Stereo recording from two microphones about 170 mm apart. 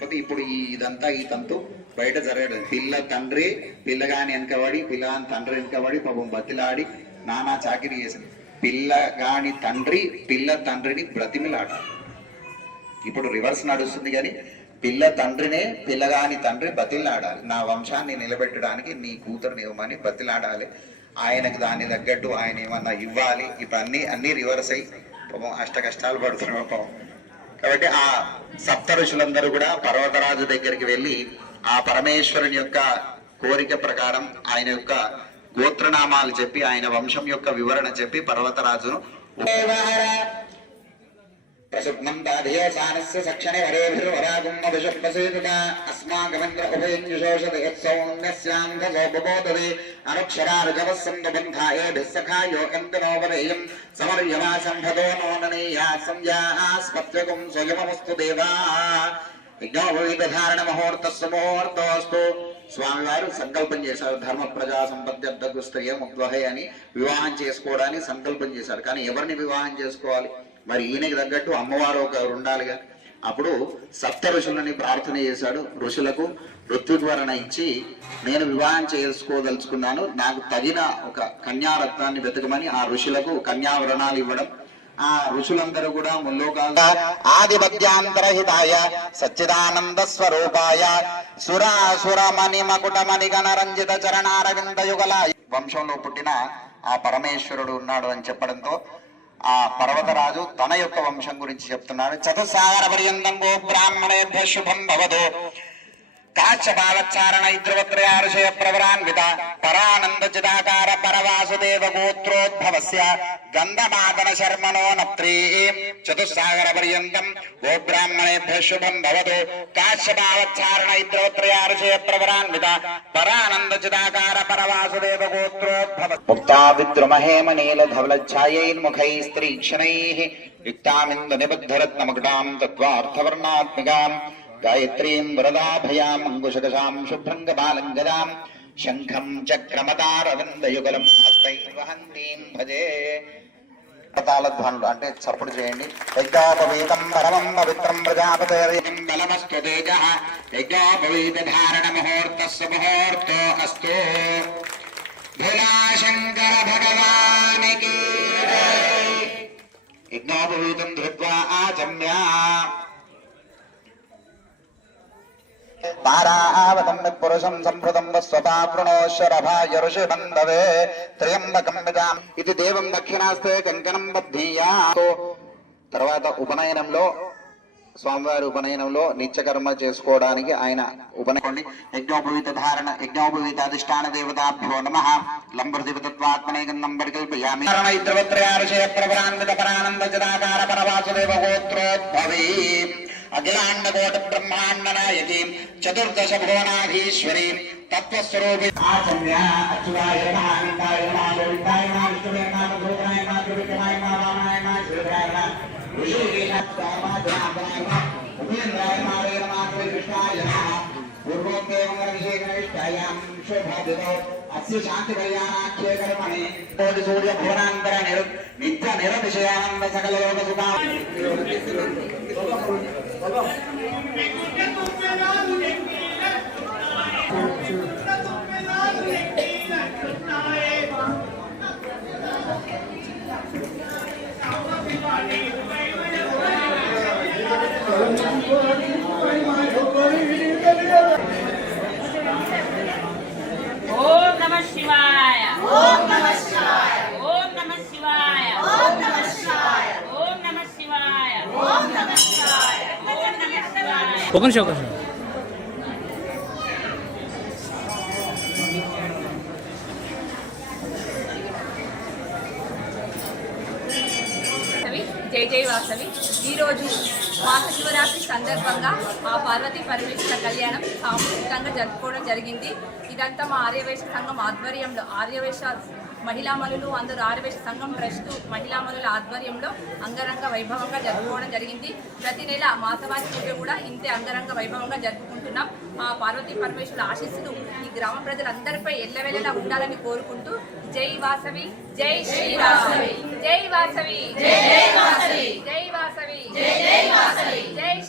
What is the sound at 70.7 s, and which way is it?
A man's voice, 70° left (ahead or behind).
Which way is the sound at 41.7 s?
75° left (ahead or behind).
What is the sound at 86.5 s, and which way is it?
A man's voice, 20° left (ahead or behind).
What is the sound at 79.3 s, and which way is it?
A man's voice, 60° left (ahead or behind).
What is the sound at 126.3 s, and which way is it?
A man's voice, 35° right (ahead or behind).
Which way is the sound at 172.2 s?
30° left (ahead or behind).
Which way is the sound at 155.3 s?
75° right (ahead or behind).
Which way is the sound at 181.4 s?
10° left (ahead or behind).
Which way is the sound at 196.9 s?
90° right.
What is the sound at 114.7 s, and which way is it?
Mantra, 55° right (ahead or behind).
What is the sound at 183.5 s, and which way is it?
A man's voice, 15° left (ahead or behind).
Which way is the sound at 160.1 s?
55° right (ahead or behind).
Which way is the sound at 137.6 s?
60° right (ahead or behind).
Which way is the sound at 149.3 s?
65° right (ahead or behind).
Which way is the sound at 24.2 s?
90° right.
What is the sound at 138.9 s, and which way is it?
A man's voice, 50° right (ahead or behind).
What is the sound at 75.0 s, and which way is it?
A man's voice, 65° left (ahead or behind).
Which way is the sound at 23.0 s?
50° right (ahead or behind).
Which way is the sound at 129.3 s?
55° right (ahead or behind).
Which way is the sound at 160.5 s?
55° right (ahead or behind).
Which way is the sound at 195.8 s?
70° right (ahead or behind).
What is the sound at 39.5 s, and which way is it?
Speech, 70° left (ahead or behind).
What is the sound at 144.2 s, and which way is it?
A man's voice, 25° left (ahead or behind).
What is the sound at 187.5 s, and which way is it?
A man's voice, 10° left (ahead or behind).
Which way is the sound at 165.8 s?
20° left (ahead or behind).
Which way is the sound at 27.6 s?
90° right.